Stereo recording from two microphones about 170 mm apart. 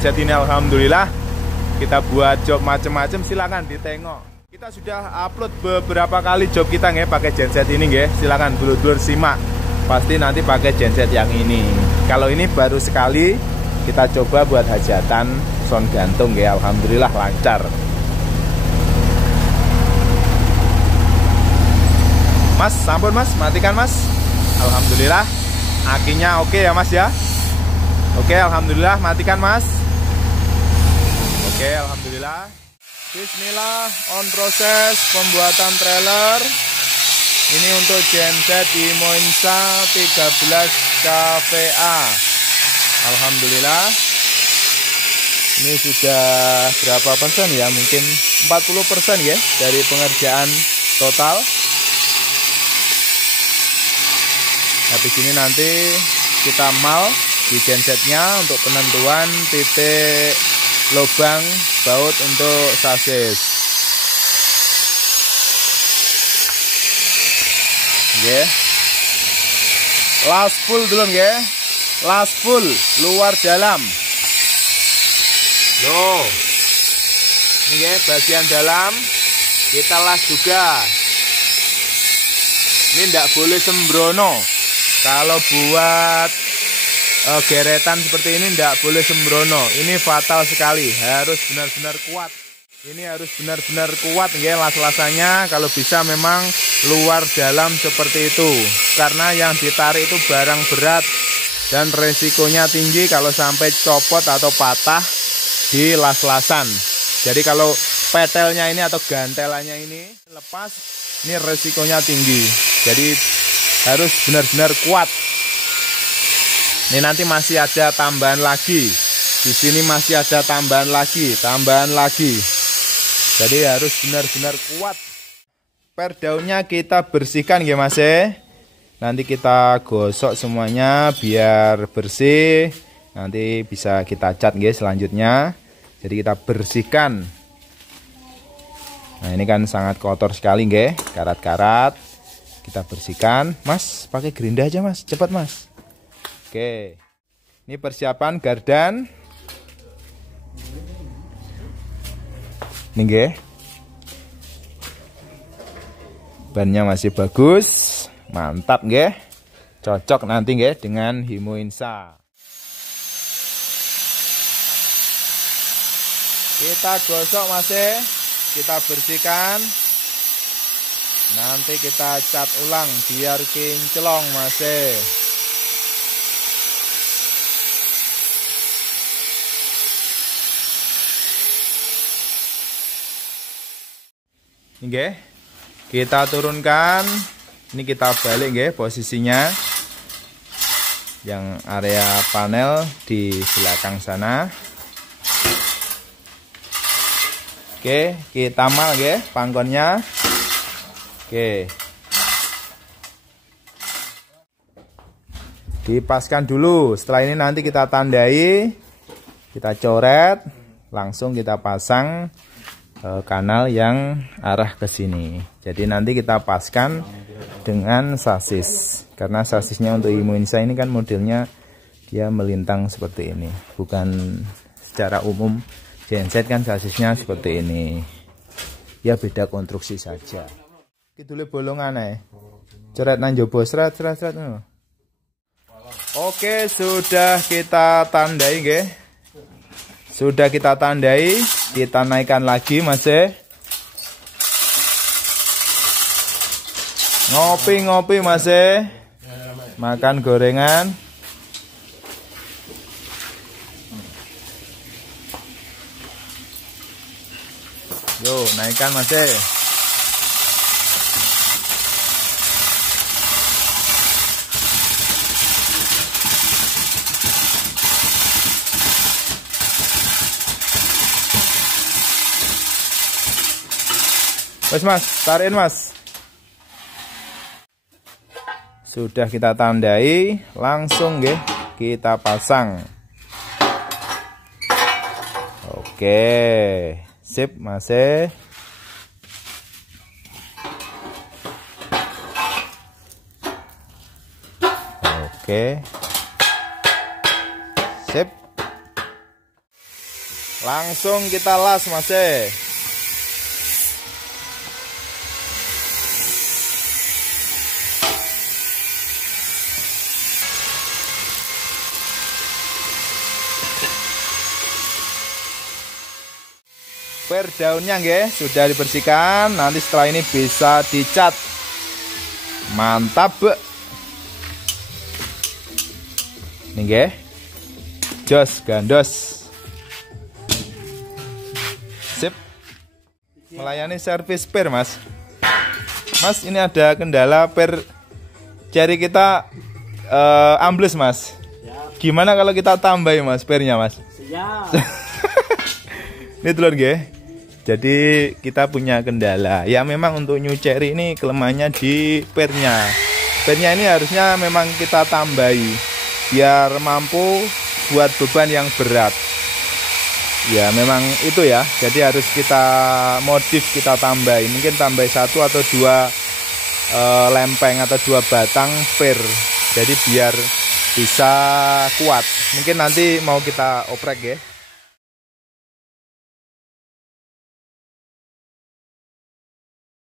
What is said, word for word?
Jadi ini alhamdulillah kita buat job macem-macem, silakan ditengok. Kita sudah upload beberapa kali job kita nggih pakai genset ini nggih. Silakan dulur-dulur simak. Pasti nanti pakai genset yang ini. Kalau ini baru sekali kita coba buat hajatan sound gantung nggih, alhamdulillah lancar. Mas, sampun mas, matikan mas. Alhamdulillah akinya oke ya mas ya. Oke, alhamdulillah matikan mas. Oke, alhamdulillah. Bismillah, on proses pembuatan trailer. Ini untuk genset Imoinsa tiga belas K V A. Alhamdulillah. Ini sudah berapa persen ya? Mungkin empat puluh persen ya dari pengerjaan total. Habis ini nanti kita mal di gensetnya untuk penentuan titik lubang baut untuk sasis. Nggih. Last full dulu nggih. Last full luar dalam. Loh. Ini nggih bagian dalam kita las juga. Ini ndak boleh sembrono. Kalau buat uh, geretan seperti ini tidak boleh sembrono. Ini fatal sekali. Harus benar-benar kuat. Ini harus benar-benar kuat ya las-lasannya. Kalau bisa memang luar dalam seperti itu. Karena yang ditarik itu barang berat dan resikonya tinggi kalau sampai copot atau patah di las-lasan. Jadi kalau petelnya ini atau gantelannya ini lepas, ini resikonya tinggi. Jadi harus benar-benar kuat. Ini nanti masih ada tambahan lagi. Di sini masih ada tambahan lagi, tambahan lagi. Jadi harus benar-benar kuat. Per daunnya kita bersihkan ya mas. Nanti kita gosok semuanya biar bersih. Nanti bisa kita cat guys selanjutnya. Jadi kita bersihkan. Nah ini kan sangat kotor sekali guys, karat-karat. Kita bersihkan, mas pakai gerinda aja mas, cepat mas. Oke, ini persiapan gardan. Ini nggih. Bannya masih bagus, mantap nggih. Cocok nanti nggih dengan Imoinsa. Kita gosok mas, kita bersihkan. Nanti kita cat ulang biar kinclong mas. Nggih. Kita turunkan. Ini kita balik nggih posisinya. Yang area panel di belakang sana. Oke, kita mal nggih pangkonnya. Oke. Dipaskan dulu. Setelah ini nanti kita tandai, kita coret, langsung kita pasang eh, kanal yang arah ke sini. Jadi nanti kita paskan dengan sasis. Karena sasisnya untuk Imoinsa ini kan modelnya dia melintang seperti ini. Bukan secara umum genset kan sasisnya seperti ini. Ya beda konstruksi saja. Kidule bolongan ae. Coret nang jaba sret sret sret. Oke, sudah kita tandai nggih. Sudah kita tandai, kita naikkan lagi masih. Ngopi-ngopi masih. Makan gorengan. Yo, naikkan masih. Wes mas, tarikin mas. Sudah kita tandai, langsung nggih kita pasang. Oke, sip masih. Oke, sip. Langsung kita las masih. Per daunnya nggih sudah dibersihkan, nanti setelah ini bisa dicat. Mantap, Bu. Ini nggih. Jos gandos. Sip. Melayani servis per, Mas. Mas, ini ada kendala per cherry kita uh, ambles, Mas. Gimana kalau kita tambahin, Mas, pernya, Mas? Siap. Ini telur nggih. Jadi kita punya kendala. Ya memang untuk new cherry ini kelemahannya di pernya. Pernya ini harusnya memang kita tambahi biar mampu buat beban yang berat. Ya memang itu ya. Jadi harus kita modif, kita tambahi. Mungkin tambah satu atau dua e, lempeng atau dua batang per. Jadi biar bisa kuat. Mungkin nanti mau kita oprek ya.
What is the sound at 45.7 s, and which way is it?
Speech, centre (ahead or behind).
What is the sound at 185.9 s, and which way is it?
Speech, 5° left (ahead or behind).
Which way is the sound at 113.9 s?
5° left (ahead or behind).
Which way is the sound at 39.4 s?
5° right (ahead or behind).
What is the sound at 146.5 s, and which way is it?
Speech, 5° left (ahead or behind).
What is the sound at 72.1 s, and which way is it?
Speech, 5° right (ahead or behind).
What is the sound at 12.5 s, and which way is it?
Speech, 15° left (ahead or behind).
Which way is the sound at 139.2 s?
5° left (ahead or behind).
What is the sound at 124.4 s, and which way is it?
Speech, 10° left (ahead or behind).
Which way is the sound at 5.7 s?
5° left (ahead or behind).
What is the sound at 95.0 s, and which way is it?
Speech, centre (ahead or behind).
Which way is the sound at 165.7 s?
Centre (ahead or behind).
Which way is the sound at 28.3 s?
Centre (ahead or behind).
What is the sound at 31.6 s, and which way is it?
Speech, 5° right (ahead or behind).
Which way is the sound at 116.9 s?
5° left (ahead or behind).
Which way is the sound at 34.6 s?
5° right (ahead or behind).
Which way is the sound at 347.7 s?
15° left (ahead or behind).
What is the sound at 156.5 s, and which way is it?
Speech, centre (ahead or behind).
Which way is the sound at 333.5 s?
Centre (ahead or behind).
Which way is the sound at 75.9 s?
Centre (ahead or behind).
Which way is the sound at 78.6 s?
Centre (ahead or behind).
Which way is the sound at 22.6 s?
Centre (ahead or behind).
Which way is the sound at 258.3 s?
5° left (ahead or behind).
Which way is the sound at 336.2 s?
Centre (ahead or behind).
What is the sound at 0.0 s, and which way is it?
Speech, centre (ahead or behind).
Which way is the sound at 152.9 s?
15° left (ahead or behind).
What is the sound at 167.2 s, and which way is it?
Speech, centre (ahead or behind).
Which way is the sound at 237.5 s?
Centre (ahead or behind).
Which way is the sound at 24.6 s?
5° right (ahead or behind).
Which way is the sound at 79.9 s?
Centre (ahead or behind).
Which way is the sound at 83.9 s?
Centre (ahead or behind).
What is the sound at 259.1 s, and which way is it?
Speech, 20° left (ahead or behind).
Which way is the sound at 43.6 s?
Centre (ahead or behind).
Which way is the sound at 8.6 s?
15° left (ahead or behind).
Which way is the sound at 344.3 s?
10° left (ahead or behind).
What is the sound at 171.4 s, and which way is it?
Speech, 10° right (ahead or behind).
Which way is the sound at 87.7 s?
10° right (ahead or behind).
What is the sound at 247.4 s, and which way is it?
Speech, 10° left (ahead or behind).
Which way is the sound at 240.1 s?
5° left (ahead or behind).